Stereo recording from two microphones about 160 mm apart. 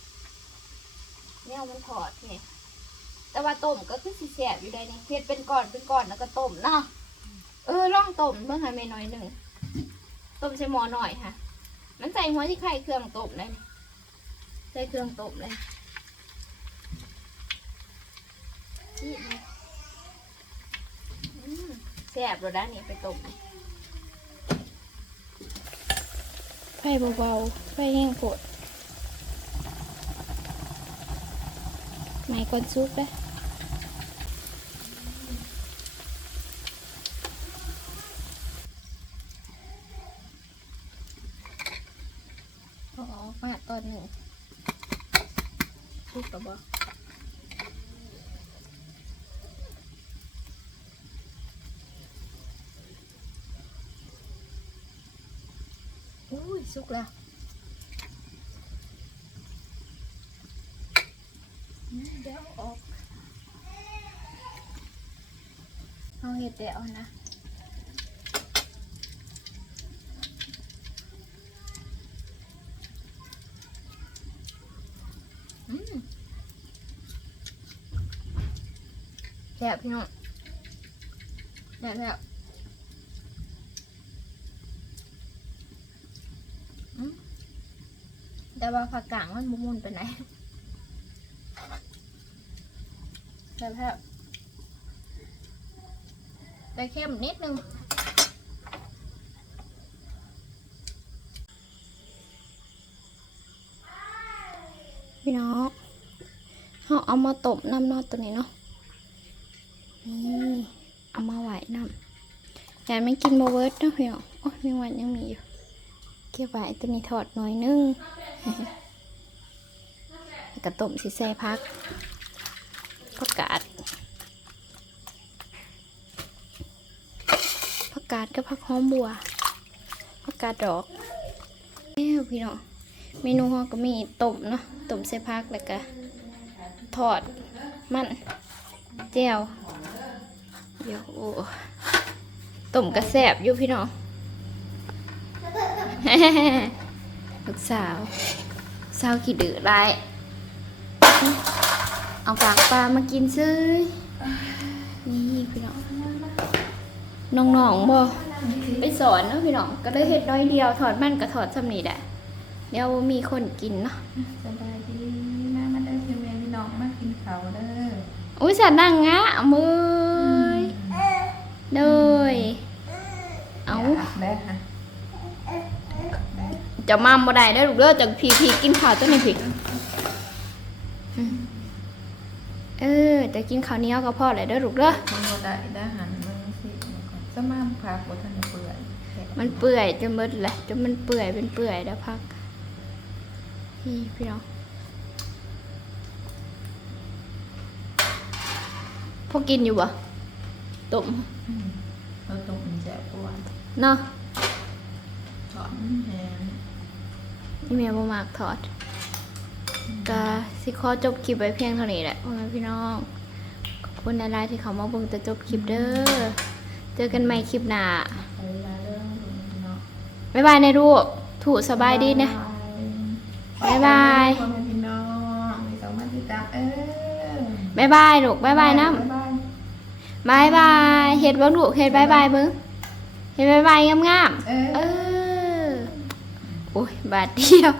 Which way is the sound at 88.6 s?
20° left (ahead or behind).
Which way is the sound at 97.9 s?
Centre (ahead or behind).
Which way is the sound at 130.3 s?
15° right (ahead or behind).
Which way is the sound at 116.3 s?
20° right (ahead or behind).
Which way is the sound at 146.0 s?
Centre (ahead or behind).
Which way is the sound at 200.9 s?
35° right (ahead or behind).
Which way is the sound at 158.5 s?
35° left (ahead or behind).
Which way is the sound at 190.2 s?
Centre (ahead or behind).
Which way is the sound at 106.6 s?
25° right (ahead or behind).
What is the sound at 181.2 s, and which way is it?
A woman's voice, centre (ahead or behind).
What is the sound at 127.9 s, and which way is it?
Speech, 5° right (ahead or behind).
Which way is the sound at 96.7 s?
25° left (ahead or behind).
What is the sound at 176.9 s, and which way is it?
A woman's voice, 5° left (ahead or behind).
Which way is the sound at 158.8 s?
25° left (ahead or behind).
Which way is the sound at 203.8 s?
25° right (ahead or behind).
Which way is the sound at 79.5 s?
20° left (ahead or behind).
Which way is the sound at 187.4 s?
10° right (ahead or behind).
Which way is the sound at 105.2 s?
15° right (ahead or behind).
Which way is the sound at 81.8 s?
25° left (ahead or behind).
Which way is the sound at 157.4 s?
35° left (ahead or behind).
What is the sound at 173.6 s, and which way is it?
Music, centre (ahead or behind).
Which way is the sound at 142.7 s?
Centre (ahead or behind).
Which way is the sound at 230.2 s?
Centre (ahead or behind).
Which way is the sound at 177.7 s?
35° left (ahead or behind).